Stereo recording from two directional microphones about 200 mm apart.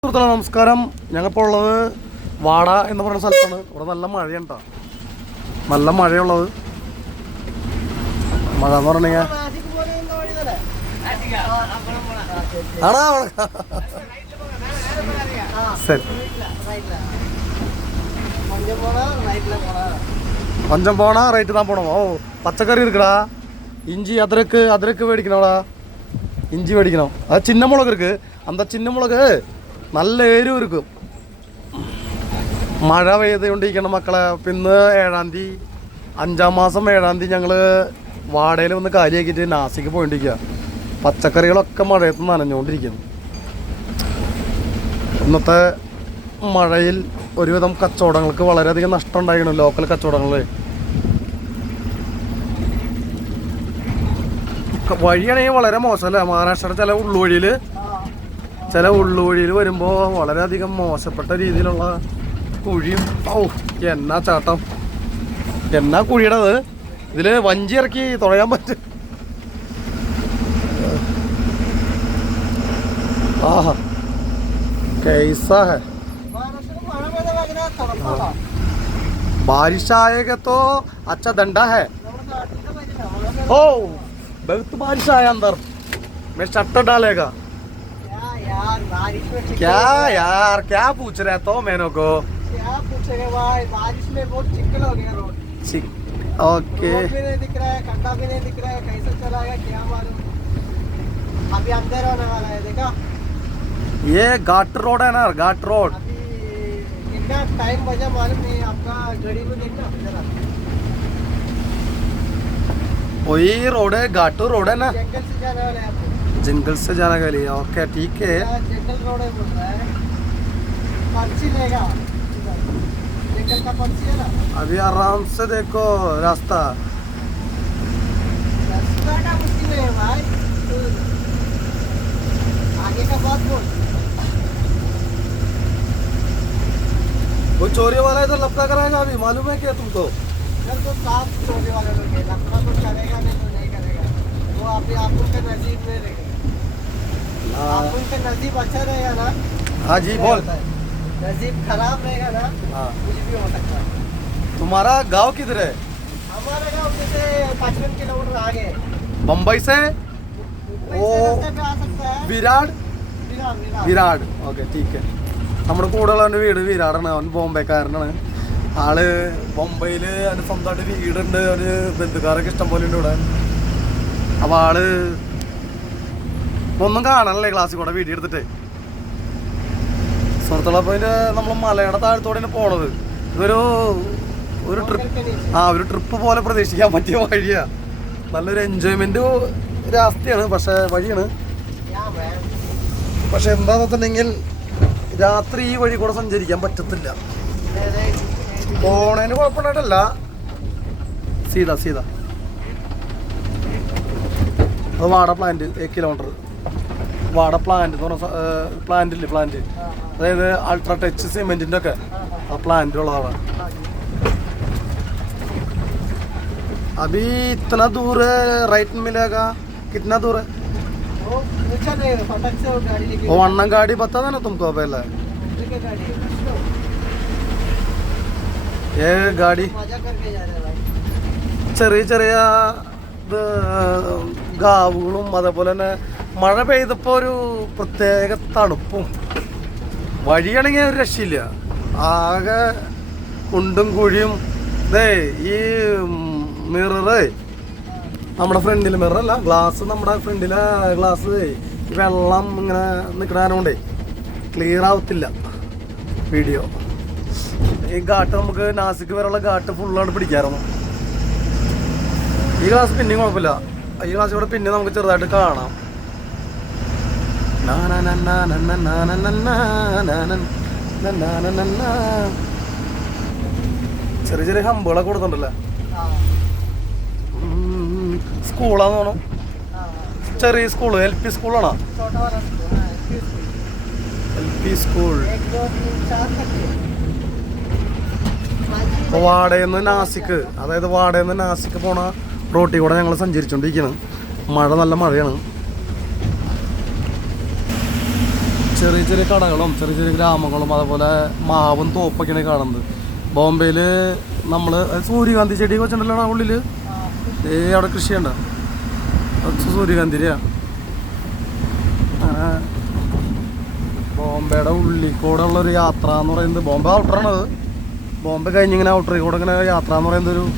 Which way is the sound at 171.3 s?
10° left (ahead or behind).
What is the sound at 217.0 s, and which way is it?
Speech, 20° left (ahead or behind).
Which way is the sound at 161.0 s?
15° left (ahead or behind).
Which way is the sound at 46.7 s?
15° left (ahead or behind).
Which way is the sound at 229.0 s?
10° left (ahead or behind).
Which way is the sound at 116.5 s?
10° left (ahead or behind).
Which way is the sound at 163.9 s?
15° left (ahead or behind).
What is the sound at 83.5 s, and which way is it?
Speech, 5° right (ahead or behind).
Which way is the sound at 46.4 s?
30° left (ahead or behind).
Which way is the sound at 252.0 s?
15° left (ahead or behind).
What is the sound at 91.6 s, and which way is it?
Speech, 5° left (ahead or behind).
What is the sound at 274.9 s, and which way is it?
Speech, 15° left (ahead or behind).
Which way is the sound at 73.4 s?
25° left (ahead or behind).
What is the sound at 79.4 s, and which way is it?
Speech, 15° left (ahead or behind).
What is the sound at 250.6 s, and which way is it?
Speech, 25° left (ahead or behind).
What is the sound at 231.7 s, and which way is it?
Speech, 10° left (ahead or behind).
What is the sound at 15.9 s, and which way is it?
Speech, 10° left (ahead or behind).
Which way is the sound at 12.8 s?
15° right (ahead or behind).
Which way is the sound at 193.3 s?
Centre (ahead or behind).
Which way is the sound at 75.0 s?
20° left (ahead or behind).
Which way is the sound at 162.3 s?
20° left (ahead or behind).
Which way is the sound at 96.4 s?
20° left (ahead or behind).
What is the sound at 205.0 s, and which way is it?
Speech, 20° left (ahead or behind).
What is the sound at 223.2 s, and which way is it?
Speech, 20° left (ahead or behind).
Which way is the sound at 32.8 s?
15° left (ahead or behind).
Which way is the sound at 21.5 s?
5° left (ahead or behind).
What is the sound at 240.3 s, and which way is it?
Speech, 5° left (ahead or behind).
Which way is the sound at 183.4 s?
10° left (ahead or behind).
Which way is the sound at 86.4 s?
10° left (ahead or behind).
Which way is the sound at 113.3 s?
Centre (ahead or behind).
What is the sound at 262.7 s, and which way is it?
Speech, 10° left (ahead or behind).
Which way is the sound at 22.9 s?
15° left (ahead or behind).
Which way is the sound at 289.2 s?
15° left (ahead or behind).